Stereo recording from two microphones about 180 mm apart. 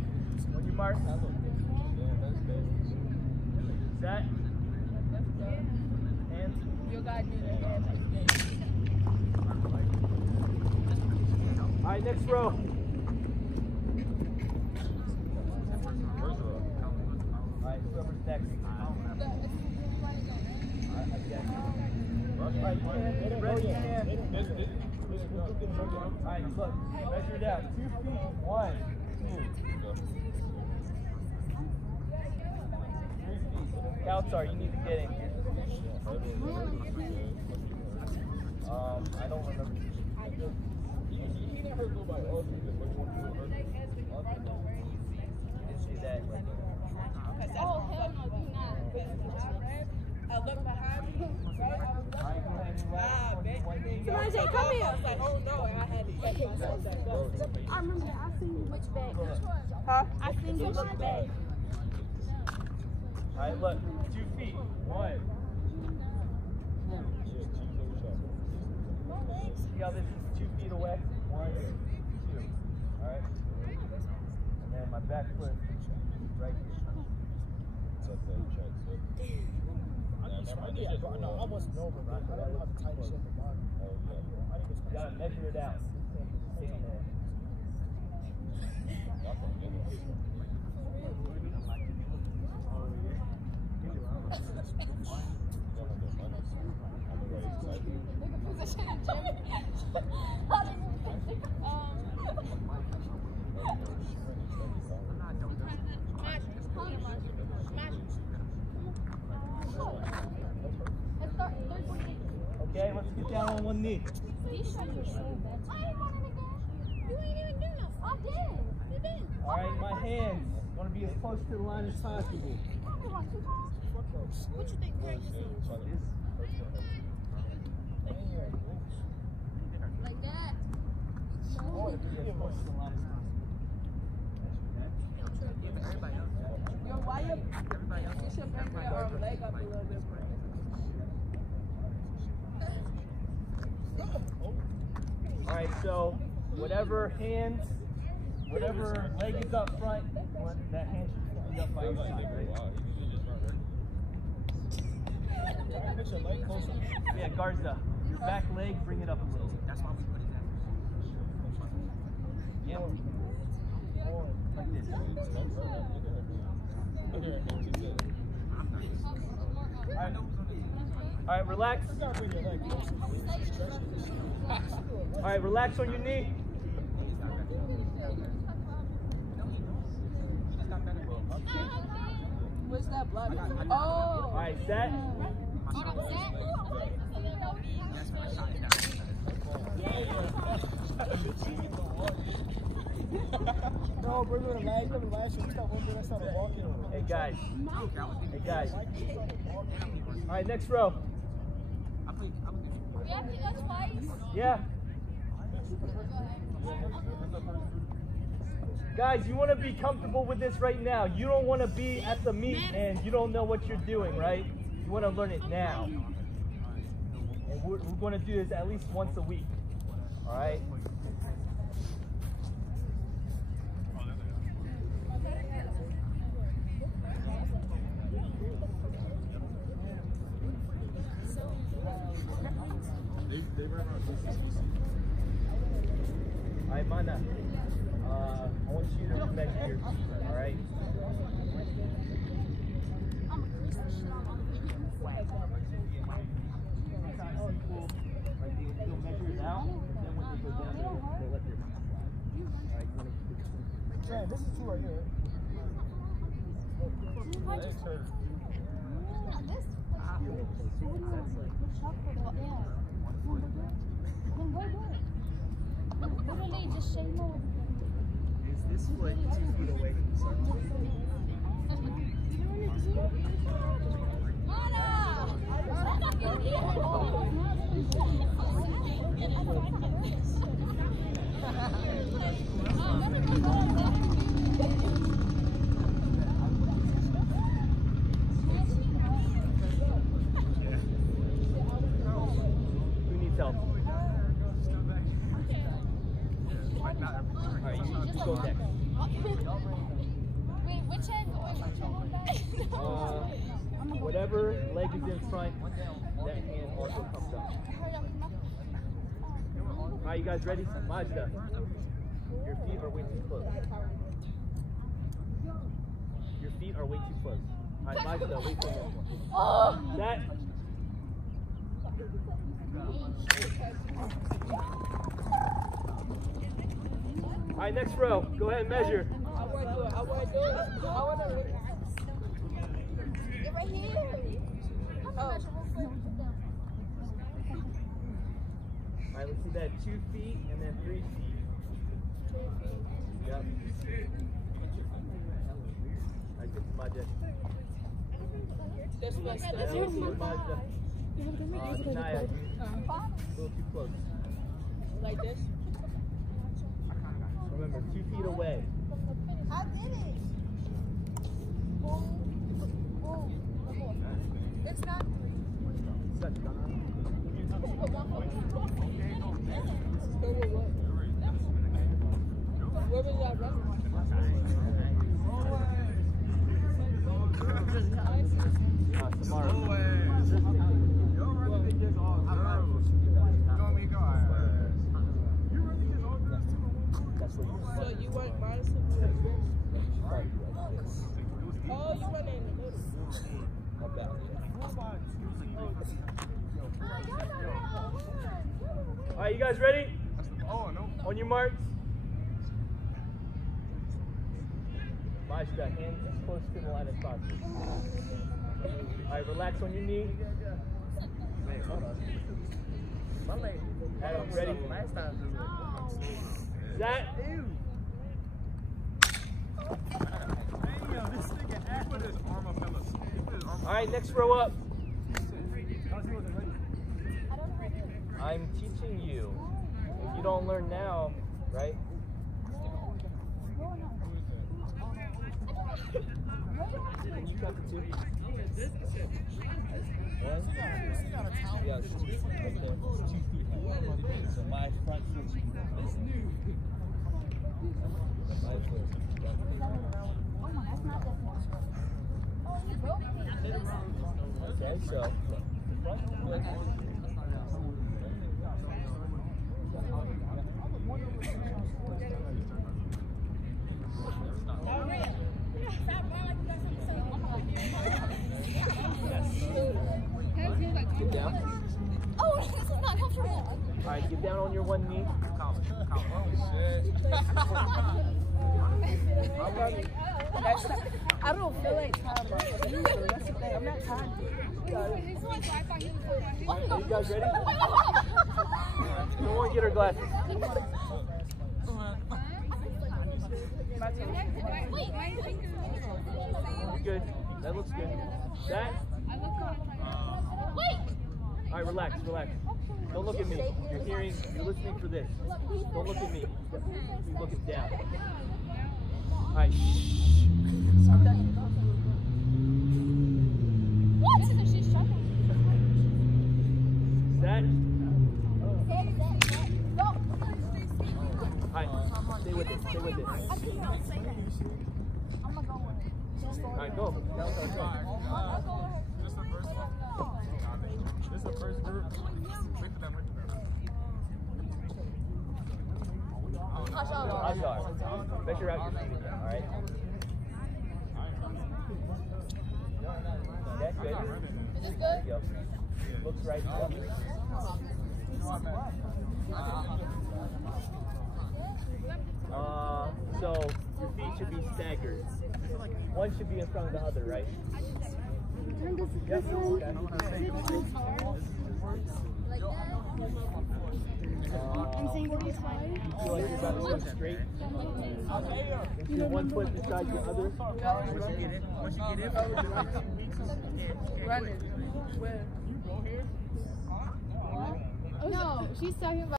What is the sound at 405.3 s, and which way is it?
Speech, 10° left (ahead or behind).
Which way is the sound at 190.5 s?
35° right (ahead or behind).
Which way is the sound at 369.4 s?
35° right (ahead or behind).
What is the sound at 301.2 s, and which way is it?
Vehicle, 30° right (ahead or behind).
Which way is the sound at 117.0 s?
40° right (ahead or behind).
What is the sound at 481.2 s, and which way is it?
Speech, 10° left (ahead or behind).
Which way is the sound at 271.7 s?
35° right (ahead or behind).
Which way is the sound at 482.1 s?
30° right (ahead or behind).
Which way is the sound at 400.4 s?
20° right (ahead or behind).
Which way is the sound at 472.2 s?
30° right (ahead or behind).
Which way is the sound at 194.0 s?
30° right (ahead or behind).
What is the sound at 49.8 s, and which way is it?
Vehicle, 35° left (ahead or behind).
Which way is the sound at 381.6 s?
15° right (ahead or behind).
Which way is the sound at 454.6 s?
25° right (ahead or behind).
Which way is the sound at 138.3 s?
20° right (ahead or behind).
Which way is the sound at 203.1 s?
30° right (ahead or behind).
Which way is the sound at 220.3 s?
5° left (ahead or behind).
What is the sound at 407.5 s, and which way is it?
Speech, 15° right (ahead or behind).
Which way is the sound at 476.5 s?
25° right (ahead or behind).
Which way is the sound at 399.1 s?
5° left (ahead or behind).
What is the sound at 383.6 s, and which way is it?
Music, 20° right (ahead or behind).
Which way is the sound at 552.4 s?
5° right (ahead or behind).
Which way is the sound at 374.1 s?
20° right (ahead or behind).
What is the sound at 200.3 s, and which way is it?
Speech, 5° left (ahead or behind).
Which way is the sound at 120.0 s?
Centre (ahead or behind).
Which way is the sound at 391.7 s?
35° right (ahead or behind).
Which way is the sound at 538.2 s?
5° right (ahead or behind).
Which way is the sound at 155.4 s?
35° right (ahead or behind).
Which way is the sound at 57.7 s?
20° left (ahead or behind).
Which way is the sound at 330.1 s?
35° right (ahead or behind).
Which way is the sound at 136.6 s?
15° right (ahead or behind).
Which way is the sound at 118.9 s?
40° right (ahead or behind).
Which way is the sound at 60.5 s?
35° right (ahead or behind).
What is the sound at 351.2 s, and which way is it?
Speech, 30° left (ahead or behind).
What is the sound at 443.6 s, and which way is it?
Speech, 30° right (ahead or behind).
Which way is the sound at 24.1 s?
30° right (ahead or behind).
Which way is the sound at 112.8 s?
Centre (ahead or behind).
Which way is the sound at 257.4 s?
30° right (ahead or behind).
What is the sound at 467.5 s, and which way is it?
Hubbub, 35° left (ahead or behind).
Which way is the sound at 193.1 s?
35° right (ahead or behind).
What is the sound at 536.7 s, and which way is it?
Speech, 25° right (ahead or behind).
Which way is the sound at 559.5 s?
20° right (ahead or behind).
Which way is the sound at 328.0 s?
Centre (ahead or behind).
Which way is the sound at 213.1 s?
5° left (ahead or behind).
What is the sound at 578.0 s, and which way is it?
Speech, 25° left (ahead or behind).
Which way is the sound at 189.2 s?
30° right (ahead or behind).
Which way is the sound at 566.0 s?
25° right (ahead or behind).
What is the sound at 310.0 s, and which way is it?
Speech, centre (ahead or behind).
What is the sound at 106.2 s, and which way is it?
Vehicle, 40° right (ahead or behind).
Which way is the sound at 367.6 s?
35° right (ahead or behind).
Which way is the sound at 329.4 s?
35° right (ahead or behind).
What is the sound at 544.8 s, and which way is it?
Speech, 25° right (ahead or behind).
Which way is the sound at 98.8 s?
30° right (ahead or behind).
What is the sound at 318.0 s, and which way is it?
Speech, 30° right (ahead or behind).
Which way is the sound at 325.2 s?
20° left (ahead or behind).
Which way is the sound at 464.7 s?
40° left (ahead or behind).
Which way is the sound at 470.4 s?
50° right (ahead or behind).